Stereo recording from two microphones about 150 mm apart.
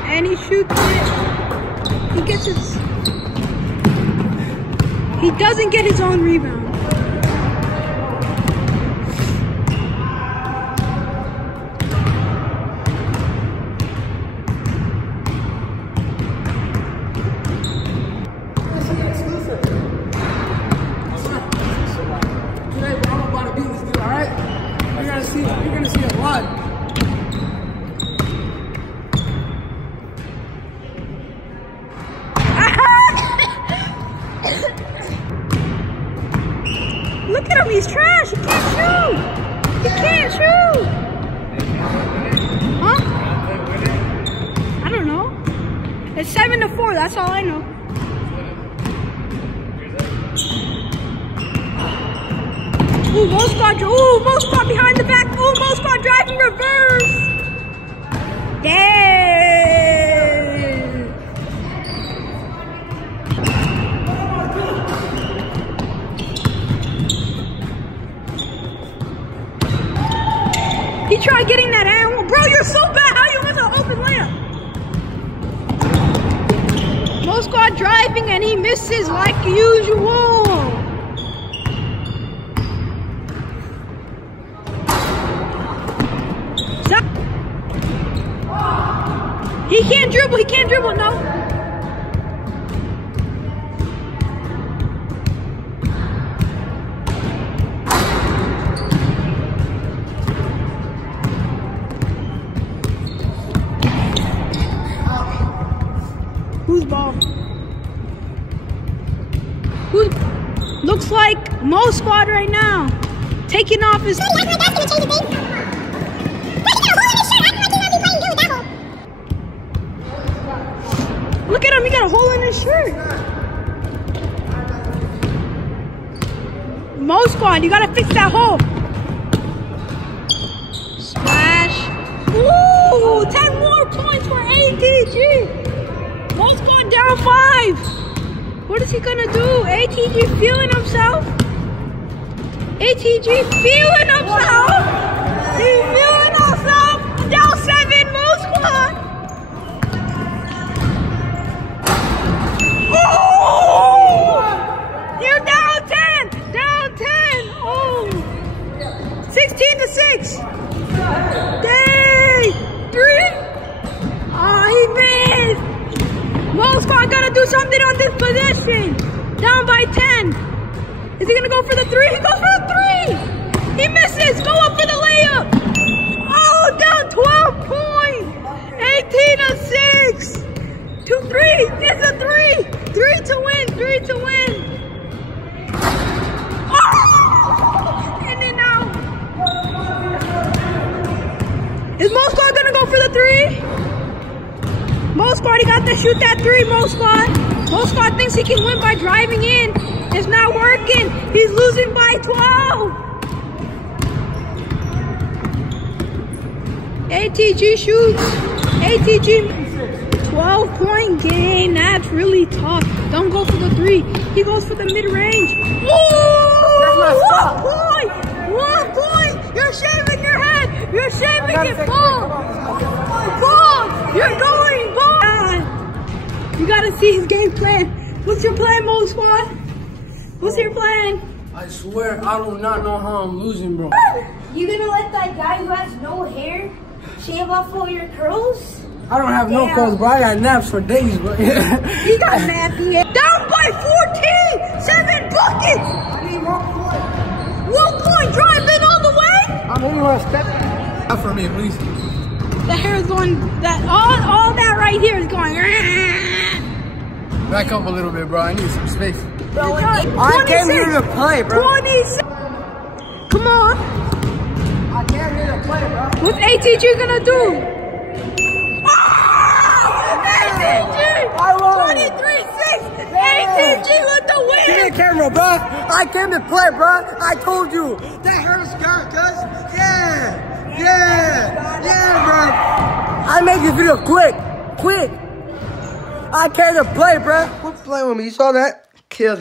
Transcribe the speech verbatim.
And he shoots it. He gets his... He doesn't get his own rebound. You're gonna see a lot. Look at him, he's trash. He can't shoot. He can't shoot. Huh? I don't know. It's seven to four. That's all I know. Ooh, Mo Squad, ooh, Mo Squad behind the back. Ooh, Mo Squad driving reverse. Dang. He tried getting that animal. Bro, you're so bad. How you miss an open layup? Mo Squad driving and he misses like usual. He can't dribble, he can't dribble, no. Whose ball? Who? Looks like Mo Squad right now. Taking off his... Look at him, he got a hole in his shirt. Mo Squad, you gotta fix that hole. Splash. Ooh, ten more points for A T G. Mo Squad down five. What is he gonna do? A T G feeling himself. A T G feeling himself. He's feeling himself. Down seven, Mo Squad. Oh! You're down ten! Down ten! Oh! sixteen to six! Dang! Three! Oh, he missed! Mo Squad gotta do something on this possession! Down by ten! Is he gonna go for the three? He goes for the three! He misses! Go up for the layup! Oh, down twelve points! eighteen to six! Two three! It's a three! Three to win! Three to win! Oh! In and out! Is Mo Squad gonna go for the three? Mo Squad, he got to shoot that three, Mo Squad. Mo Squad thinks he can win by driving in. It's not working. He's losing by twelve. A T G shoots. A T G twelve point game. That's really tough. Don't go for the three. He goes for the mid-range. Oh! One point! One point! You're shaving your head! You're shaving it bald! Bald! You're going bald! You gotta see his game plan. What's your plan, Mo Squad? What's your plan? I swear, I do not know how I'm losing, bro. You gonna let that guy who has no hair shave off all your curls? I don't have Damn. no curls, bro. I got naps for days, bro. He got nappy. Down by fourteen! Seven buckets! I need one point. One point, driving all the way? I'm only gonna step out for me, please. The hair is going, that, all, all that right here is going. Back up a little bit, bro. I need some space. Bro, I came here to play, bro. twenty-six. Come on. I came here to play, bro. What's A T G gonna do? Oh! A T G! twenty-three six! A T G with the win! Give me the camera, bro. I came to play, bro. I told you. That hurts, guys. Yeah. Yeah. Yeah, bro. I made this video quick. Quick. I came to play, bro. Quit playing with me. You saw that? Killed it.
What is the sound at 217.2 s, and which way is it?
Speech, 15° left (ahead or behind).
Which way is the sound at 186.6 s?
10° left (ahead or behind).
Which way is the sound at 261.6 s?
15° left (ahead or behind).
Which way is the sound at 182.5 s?
20° left (ahead or behind).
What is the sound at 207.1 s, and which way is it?
Speech, 10° left (ahead or behind).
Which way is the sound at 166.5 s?
10° left (ahead or behind).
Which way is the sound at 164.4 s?
20° left (ahead or behind).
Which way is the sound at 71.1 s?
10° left (ahead or behind).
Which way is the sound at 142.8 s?
5° left (ahead or behind).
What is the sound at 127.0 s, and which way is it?
Speech, 10° right (ahead or behind).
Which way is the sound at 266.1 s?
10° left (ahead or behind).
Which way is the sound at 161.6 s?
15° left (ahead or behind).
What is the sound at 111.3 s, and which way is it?
Speech, centre (ahead or behind).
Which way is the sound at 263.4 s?
20° left (ahead or behind).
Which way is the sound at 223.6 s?
5° left (ahead or behind).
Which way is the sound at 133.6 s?
35° right (ahead or behind).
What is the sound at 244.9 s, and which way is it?
Music, 20° left (ahead or behind).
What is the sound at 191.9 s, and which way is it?
Vehicle, 15° left (ahead or behind).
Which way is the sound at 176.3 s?
20° left (ahead or behind).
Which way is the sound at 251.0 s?
Centre (ahead or behind).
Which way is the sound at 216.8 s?
5° left (ahead or behind).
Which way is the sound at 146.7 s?
5° right (ahead or behind).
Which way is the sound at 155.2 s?
Centre (ahead or behind).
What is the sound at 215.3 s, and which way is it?
Meow, 5° left (ahead or behind).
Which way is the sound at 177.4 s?
Centre (ahead or behind).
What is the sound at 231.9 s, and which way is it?
A man's voice, centre (ahead or behind).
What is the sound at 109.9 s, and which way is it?
Basketball bounce, 5° right (ahead or behind).